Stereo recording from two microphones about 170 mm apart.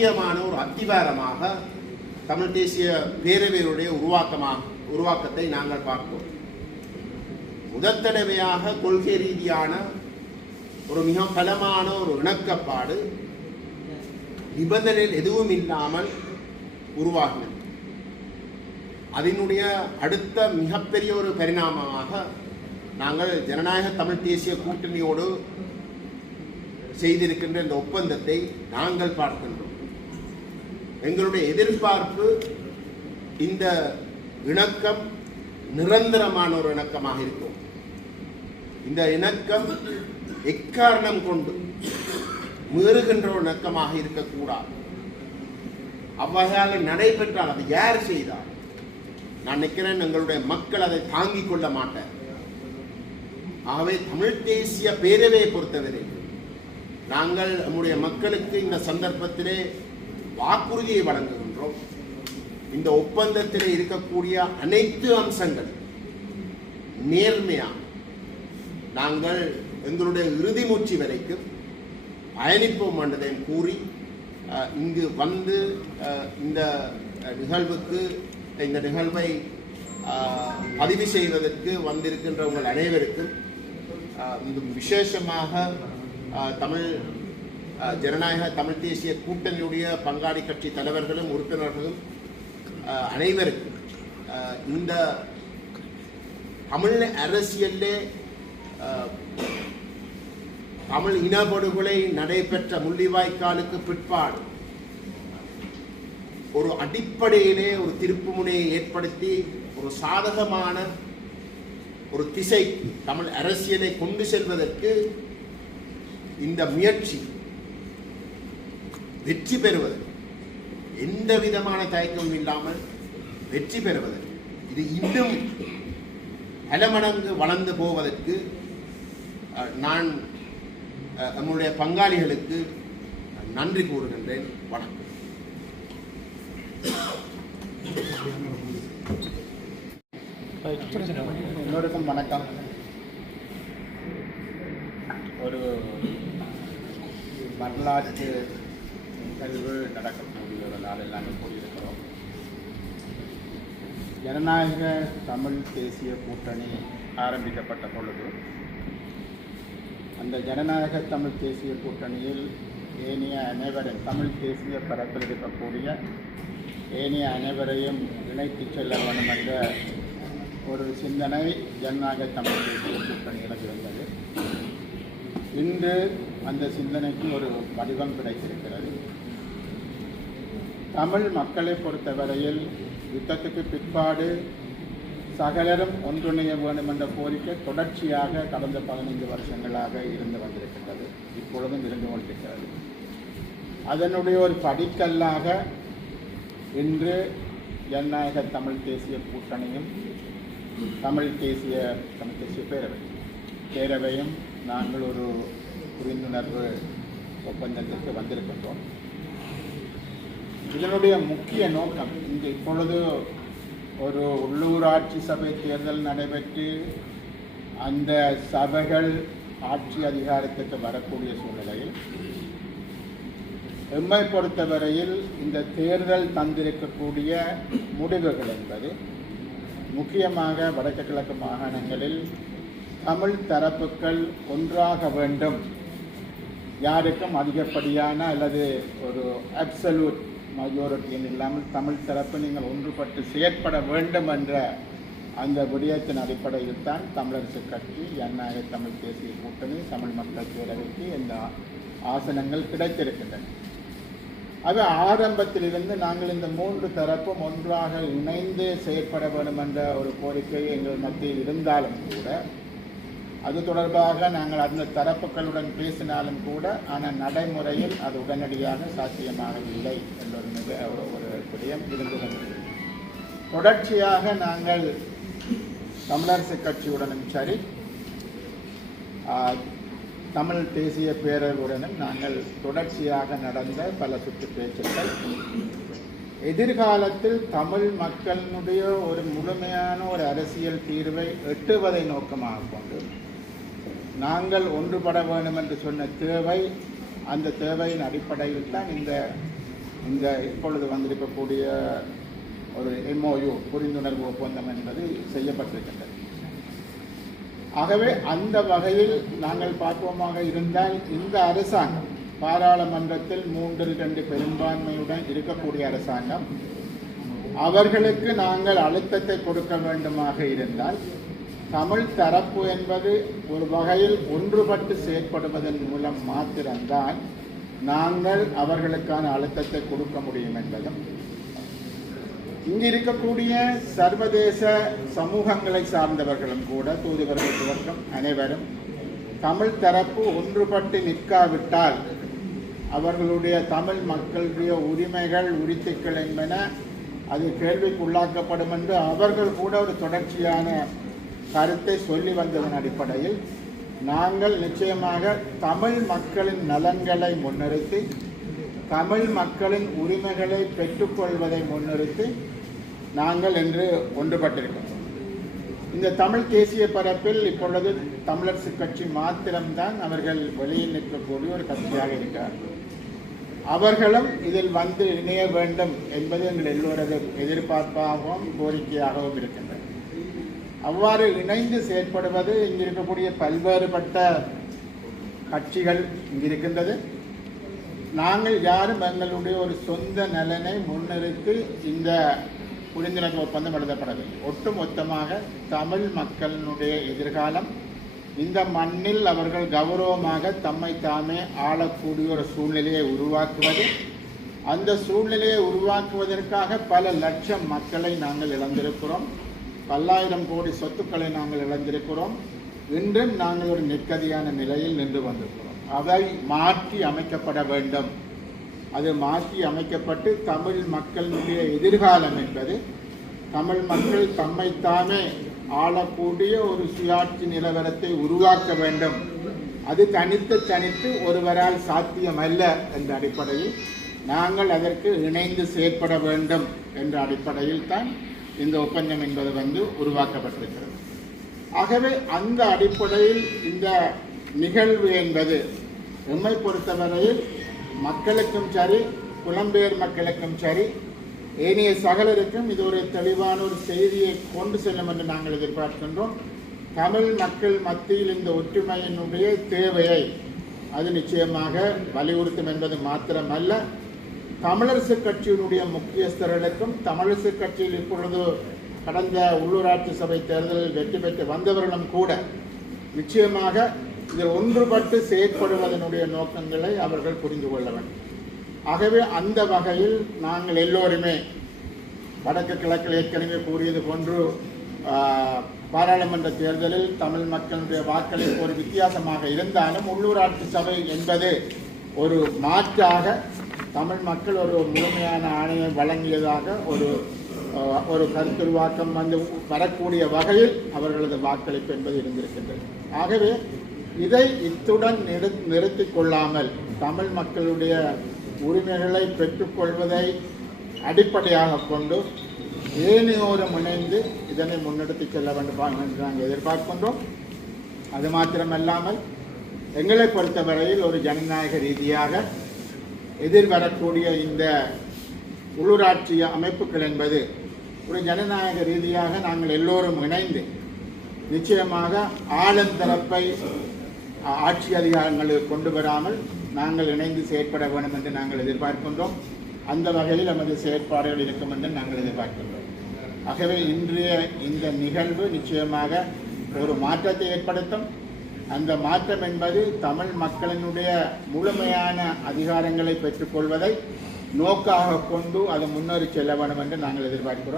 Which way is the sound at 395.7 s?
15° right (ahead or behind).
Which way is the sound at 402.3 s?
20° right (ahead or behind).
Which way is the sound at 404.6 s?
20° right (ahead or behind).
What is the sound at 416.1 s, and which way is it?
A man's voice, 20° right (ahead or behind).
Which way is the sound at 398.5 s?
15° right (ahead or behind).